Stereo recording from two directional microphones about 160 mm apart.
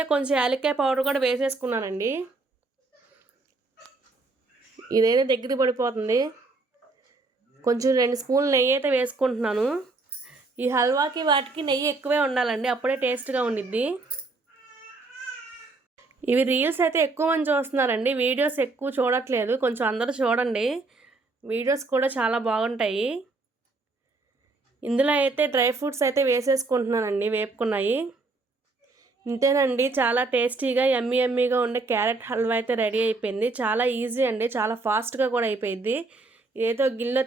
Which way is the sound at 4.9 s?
25° right (ahead or behind).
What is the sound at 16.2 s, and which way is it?
Speech, 10° right (ahead or behind).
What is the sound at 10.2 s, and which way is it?
A woman's voice, 15° right (ahead or behind).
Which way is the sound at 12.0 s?
10° right (ahead or behind).